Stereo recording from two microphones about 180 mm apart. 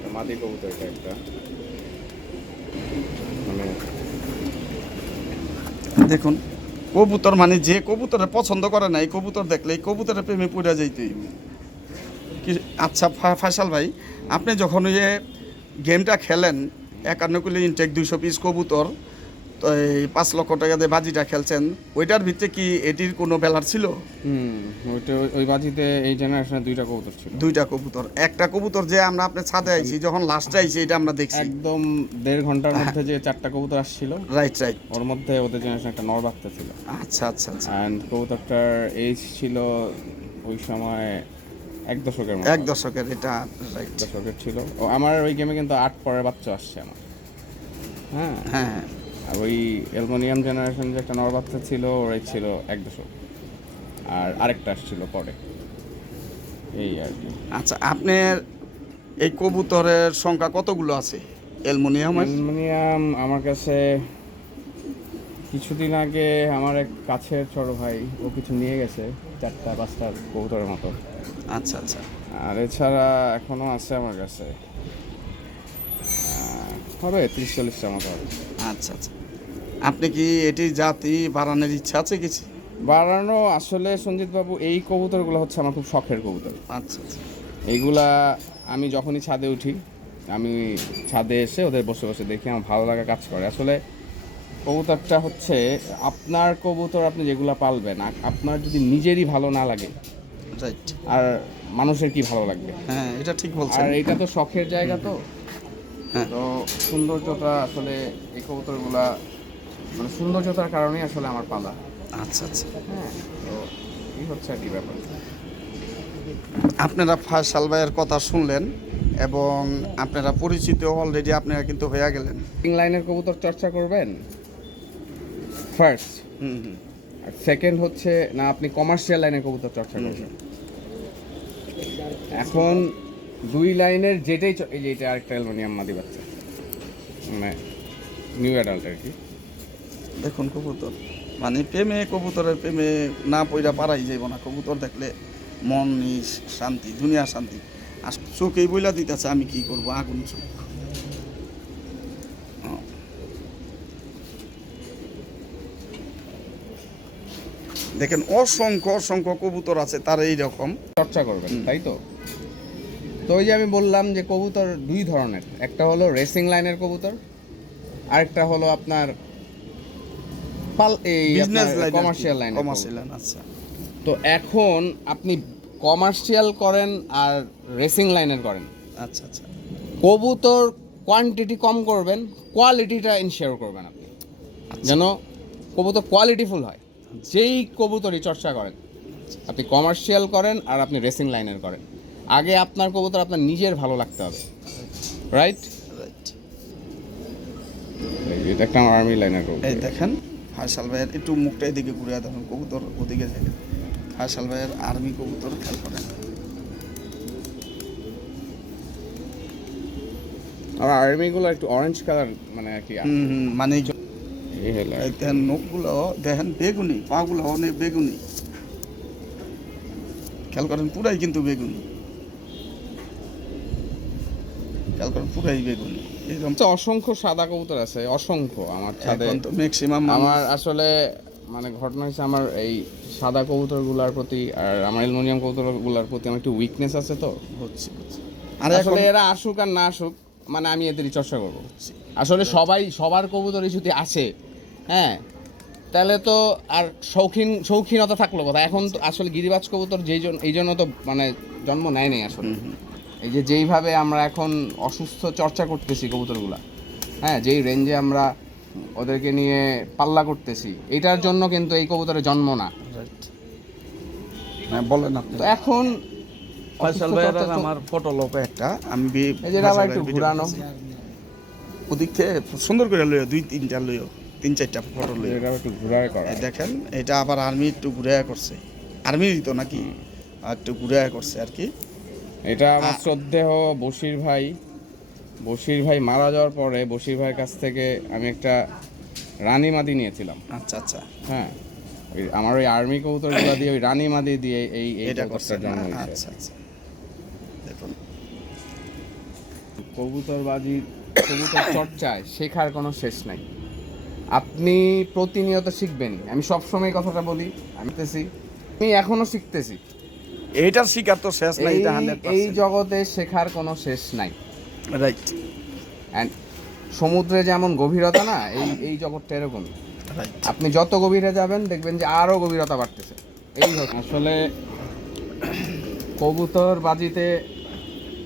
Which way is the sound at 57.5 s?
10° right (ahead or behind).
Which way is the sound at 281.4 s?
Centre (ahead or behind).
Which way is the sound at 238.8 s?
40° left (ahead or behind).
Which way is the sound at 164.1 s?
55° left (ahead or behind).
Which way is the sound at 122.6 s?
60° left (ahead or behind).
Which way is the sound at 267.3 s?
15° right (ahead or behind).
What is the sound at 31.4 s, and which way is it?
Speech, 40° left (ahead or behind).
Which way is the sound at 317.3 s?
15° right (ahead or behind).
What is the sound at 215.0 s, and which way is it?
Speech, 5° left (ahead or behind).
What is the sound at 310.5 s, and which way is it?
Speech, 10° right (ahead or behind).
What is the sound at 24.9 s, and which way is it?
Speech, 50° left (ahead or behind).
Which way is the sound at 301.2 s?
15° right (ahead or behind).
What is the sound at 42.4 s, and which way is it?
A man's voice, 10° right (ahead or behind).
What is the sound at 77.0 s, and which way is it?
Speech, 50° left (ahead or behind).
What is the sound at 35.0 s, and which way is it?
A man's voice, 40° left (ahead or behind).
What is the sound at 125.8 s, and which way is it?
Speech, 60° left (ahead or behind).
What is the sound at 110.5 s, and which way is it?
Speech, 10° left (ahead or behind).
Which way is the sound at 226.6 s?
40° left (ahead or behind).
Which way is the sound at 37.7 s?
45° left (ahead or behind).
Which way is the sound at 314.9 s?
10° right (ahead or behind).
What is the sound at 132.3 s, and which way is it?
Speech, 40° left (ahead or behind).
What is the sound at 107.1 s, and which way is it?
Speech, 10° left (ahead or behind).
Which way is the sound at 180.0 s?
30° left (ahead or behind).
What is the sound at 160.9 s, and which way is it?
Speech, 55° left (ahead or behind).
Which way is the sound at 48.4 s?
10° right (ahead or behind).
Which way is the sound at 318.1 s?
25° right (ahead or behind).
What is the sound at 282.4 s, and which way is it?
Speech, 55° left (ahead or behind).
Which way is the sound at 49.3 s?
45° left (ahead or behind).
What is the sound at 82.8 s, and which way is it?
Speech, 45° left (ahead or behind).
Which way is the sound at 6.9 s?
5° right (ahead or behind).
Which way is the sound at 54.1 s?
45° left (ahead or behind).